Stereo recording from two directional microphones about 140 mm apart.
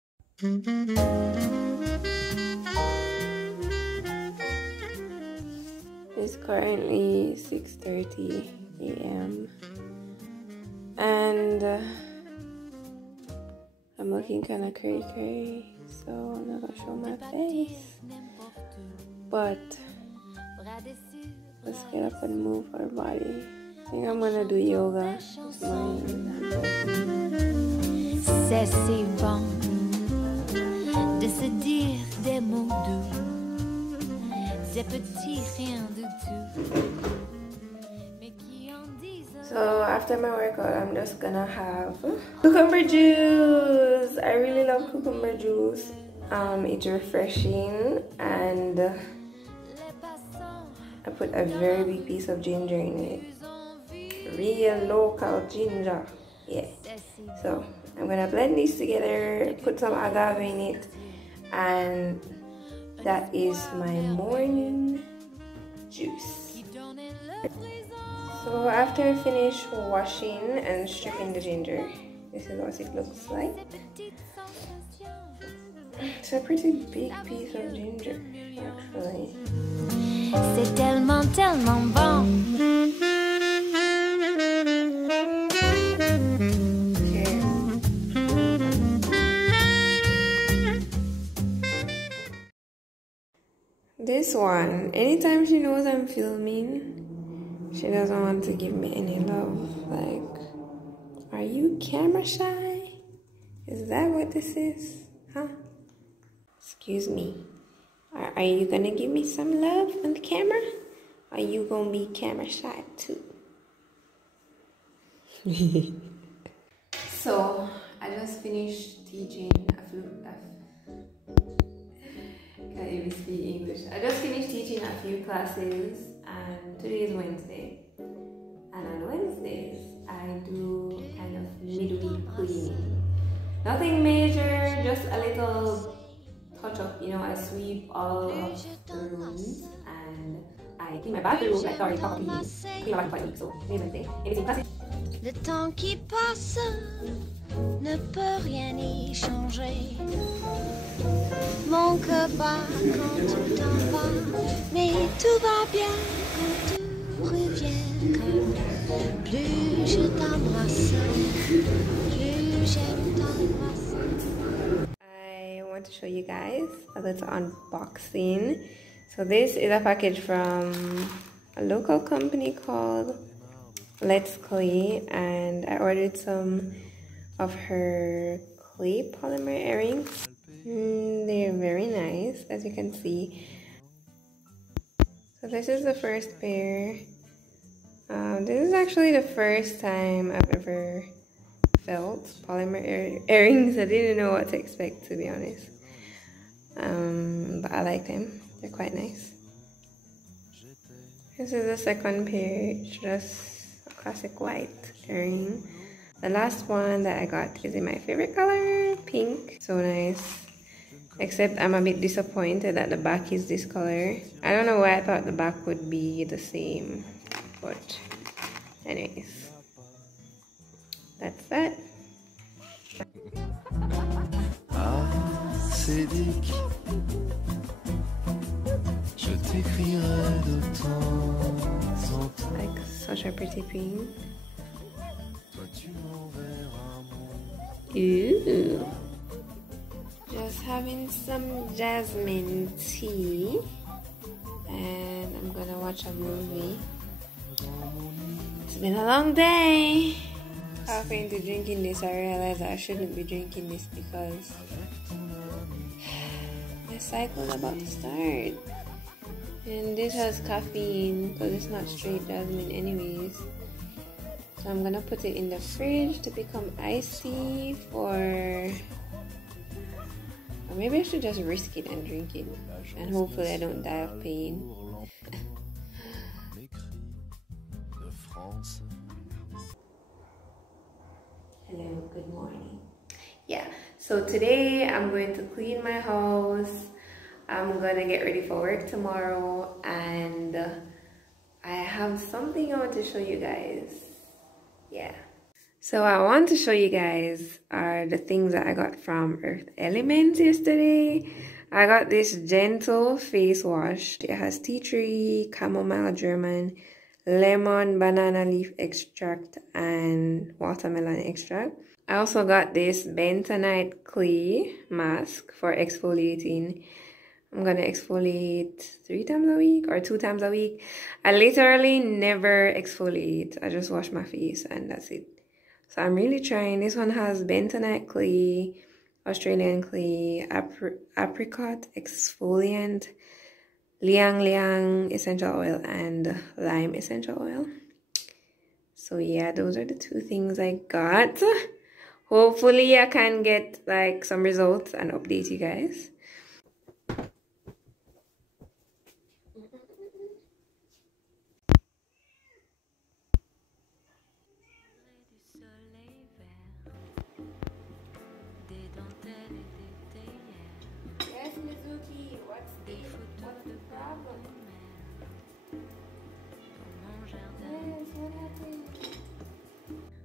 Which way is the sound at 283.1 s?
5° right (ahead or behind).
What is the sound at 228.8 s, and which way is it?
Music, centre (ahead or behind).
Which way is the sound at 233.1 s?
5° left (ahead or behind).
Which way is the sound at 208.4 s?
10° right (ahead or behind).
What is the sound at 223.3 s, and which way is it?
Music, centre (ahead or behind).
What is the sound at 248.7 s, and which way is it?
Speech, 5° right (ahead or behind).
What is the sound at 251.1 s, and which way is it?
A woman's voice, 10° left (ahead or behind).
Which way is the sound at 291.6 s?
10° right (ahead or behind).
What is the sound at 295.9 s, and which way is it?
A woman's voice, 10° right (ahead or behind).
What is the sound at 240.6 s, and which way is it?
Speech, centre (ahead or behind).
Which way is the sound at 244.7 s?
Centre (ahead or behind).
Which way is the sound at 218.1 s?
15° right (ahead or behind).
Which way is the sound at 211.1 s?
5° right (ahead or behind).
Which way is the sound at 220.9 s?
10° right (ahead or behind).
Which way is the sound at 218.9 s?
5° right (ahead or behind).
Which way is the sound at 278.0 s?
Centre (ahead or behind).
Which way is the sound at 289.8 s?
5° right (ahead or behind).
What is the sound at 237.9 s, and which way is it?
Speech, centre (ahead or behind).